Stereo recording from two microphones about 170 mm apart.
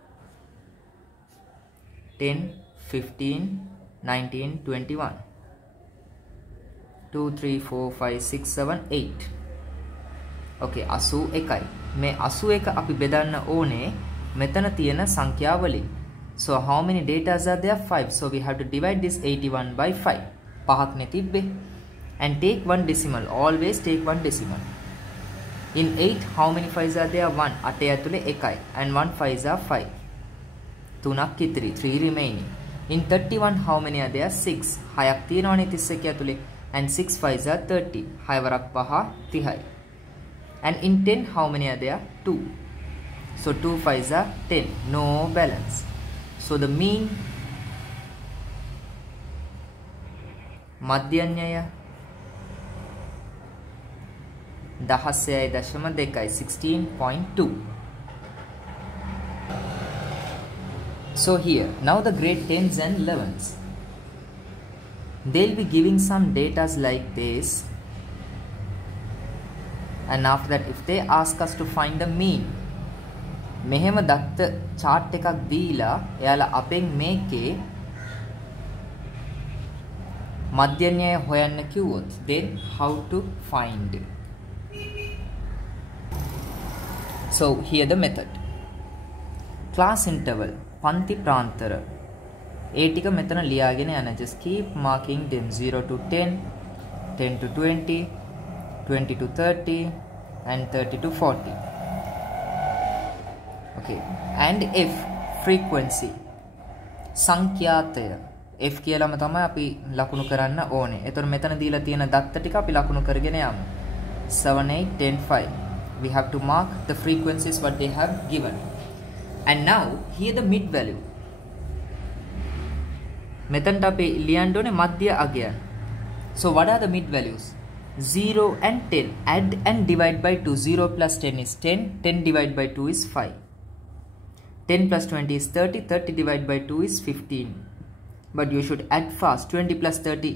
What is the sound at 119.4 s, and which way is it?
A woman's voice, 50° left (ahead or behind).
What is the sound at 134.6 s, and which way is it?
A woman's voice, 15° left (ahead or behind).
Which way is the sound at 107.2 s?
25° left (ahead or behind).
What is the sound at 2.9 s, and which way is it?
Speech, 10° left (ahead or behind).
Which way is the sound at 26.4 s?
5° left (ahead or behind).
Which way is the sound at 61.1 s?
25° left (ahead or behind).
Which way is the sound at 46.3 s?
10° left (ahead or behind).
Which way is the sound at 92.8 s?
20° left (ahead or behind).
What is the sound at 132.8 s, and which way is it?
A woman's voice, 10° left (ahead or behind).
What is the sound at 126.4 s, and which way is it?
Speech, 30° left (ahead or behind).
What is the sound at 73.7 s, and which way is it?
Speech, 20° left (ahead or behind).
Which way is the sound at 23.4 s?
10° left (ahead or behind).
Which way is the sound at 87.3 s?
30° left (ahead or behind).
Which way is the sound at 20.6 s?
25° left (ahead or behind).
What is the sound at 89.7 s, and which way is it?
A woman's voice, 20° left (ahead or behind).